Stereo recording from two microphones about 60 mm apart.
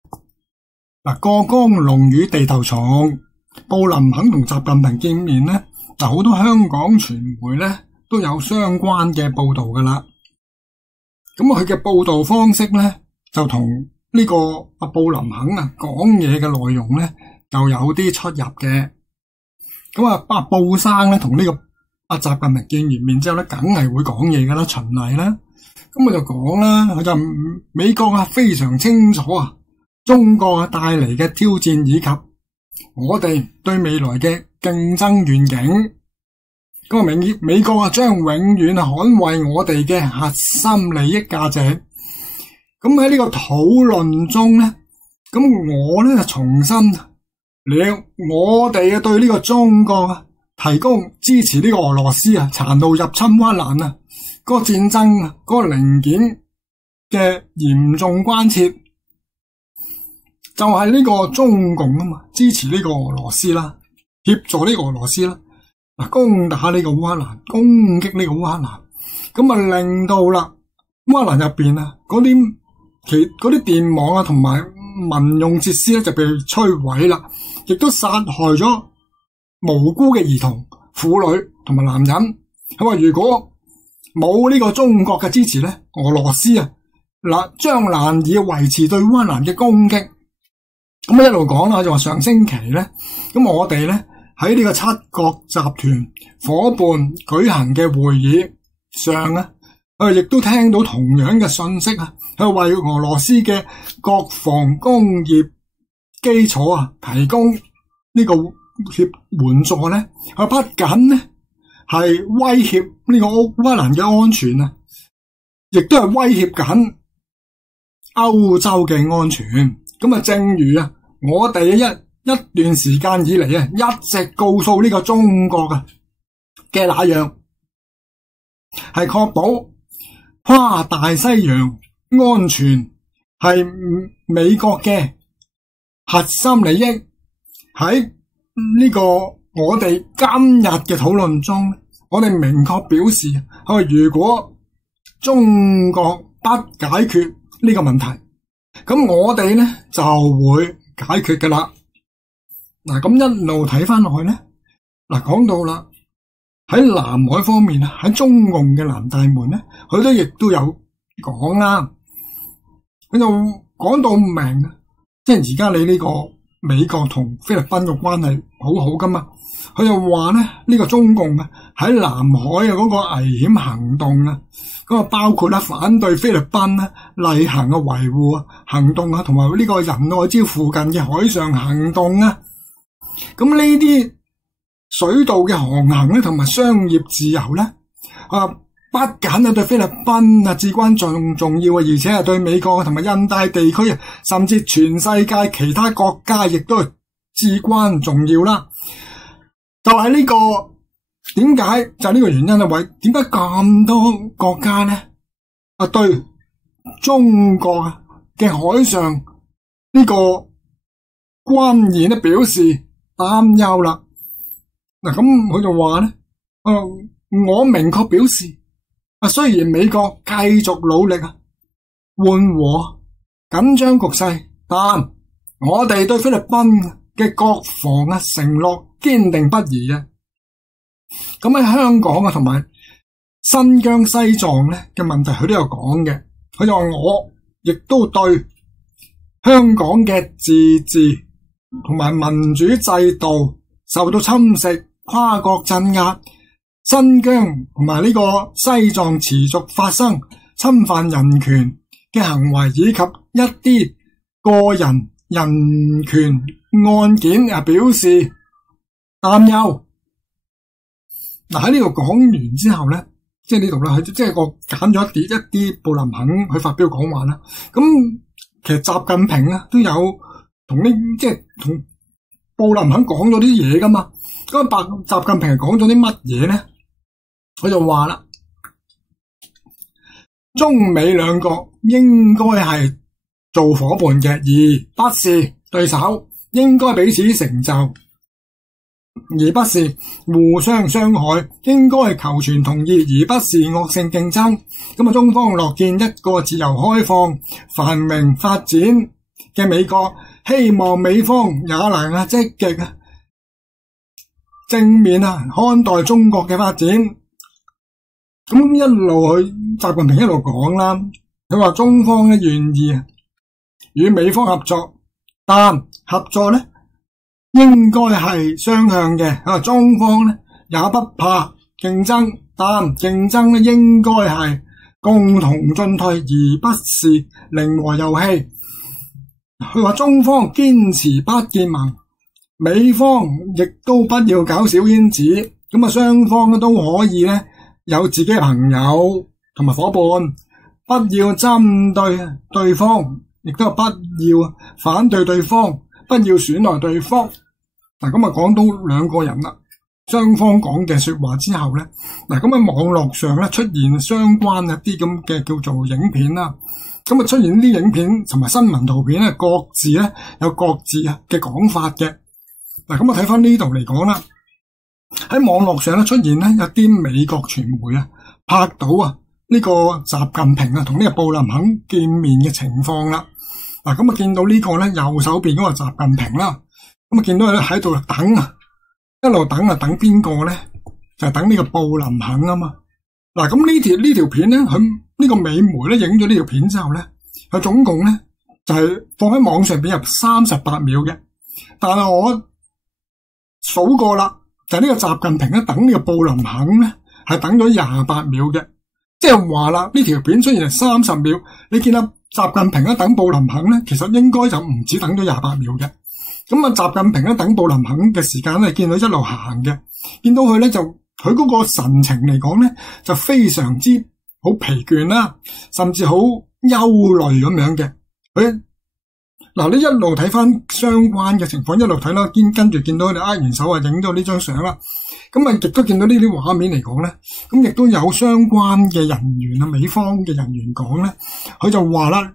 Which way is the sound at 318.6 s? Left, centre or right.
Centre.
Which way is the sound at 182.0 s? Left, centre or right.
Centre.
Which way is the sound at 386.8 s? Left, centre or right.
Centre.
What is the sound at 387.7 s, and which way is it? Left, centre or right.
Speech, centre.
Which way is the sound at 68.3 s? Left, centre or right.
Centre.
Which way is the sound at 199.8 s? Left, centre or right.
Centre.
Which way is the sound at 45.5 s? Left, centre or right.
Centre.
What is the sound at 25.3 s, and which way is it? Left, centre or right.
Speech, centre.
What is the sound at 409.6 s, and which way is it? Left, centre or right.
Speech, centre.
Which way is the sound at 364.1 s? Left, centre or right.
Centre.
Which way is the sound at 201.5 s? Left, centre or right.
Centre.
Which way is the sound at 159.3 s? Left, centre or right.
Centre.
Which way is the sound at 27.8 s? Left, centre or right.
Centre.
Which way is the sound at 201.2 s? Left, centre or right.
Centre.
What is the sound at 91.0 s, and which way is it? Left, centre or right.
Speech, centre.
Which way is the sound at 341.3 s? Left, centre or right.
Centre.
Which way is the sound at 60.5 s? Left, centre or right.
Centre.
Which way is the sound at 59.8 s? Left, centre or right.
Centre.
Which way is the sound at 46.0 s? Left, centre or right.
Centre.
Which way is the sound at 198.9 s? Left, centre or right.
Centre.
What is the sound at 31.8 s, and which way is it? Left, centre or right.
Speech, centre.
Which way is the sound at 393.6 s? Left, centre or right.
Centre.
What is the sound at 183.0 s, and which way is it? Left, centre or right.
Speech, centre.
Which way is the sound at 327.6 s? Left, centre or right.
Centre.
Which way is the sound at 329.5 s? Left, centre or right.
Centre.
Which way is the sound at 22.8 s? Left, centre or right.
Centre.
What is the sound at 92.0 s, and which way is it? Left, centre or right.
Speech, centre.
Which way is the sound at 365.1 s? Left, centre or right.
Centre.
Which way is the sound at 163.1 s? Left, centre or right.
Centre.